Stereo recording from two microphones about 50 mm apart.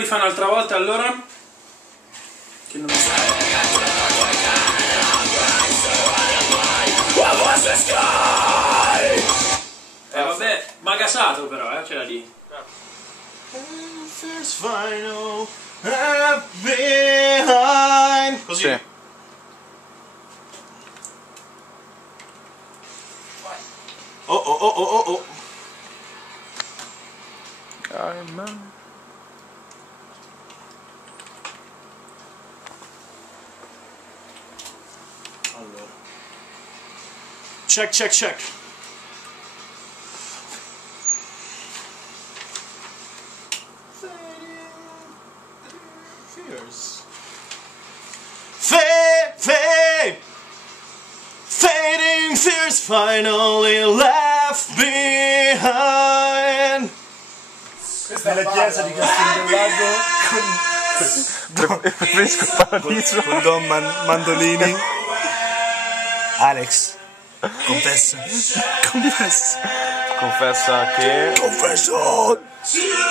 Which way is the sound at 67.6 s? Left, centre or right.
Right.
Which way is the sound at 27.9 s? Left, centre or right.
Centre.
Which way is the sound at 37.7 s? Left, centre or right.
Centre.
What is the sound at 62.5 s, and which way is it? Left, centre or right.
Speech, centre.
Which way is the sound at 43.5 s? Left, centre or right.
Centre.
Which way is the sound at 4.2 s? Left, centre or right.
Centre.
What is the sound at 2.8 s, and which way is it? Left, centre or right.
Speech, centre.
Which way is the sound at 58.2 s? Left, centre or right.
Right.